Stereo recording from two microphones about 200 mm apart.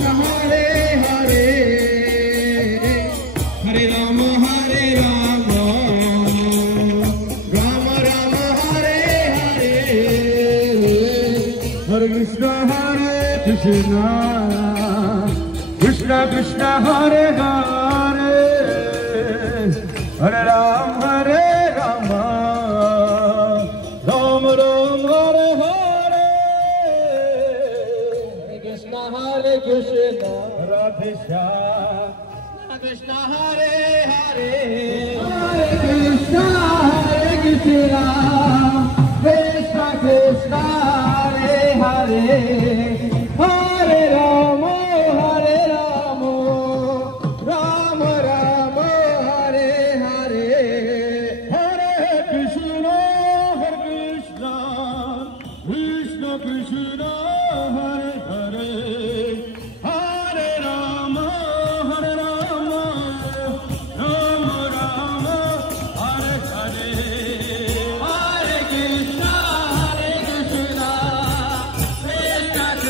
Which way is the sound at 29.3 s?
25° right (ahead or behind).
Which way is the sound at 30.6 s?
45° right (ahead or behind).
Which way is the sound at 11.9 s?
15° right (ahead or behind).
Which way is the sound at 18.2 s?
5° right (ahead or behind).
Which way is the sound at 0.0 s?
45° right (ahead or behind).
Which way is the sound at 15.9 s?
5° right (ahead or behind).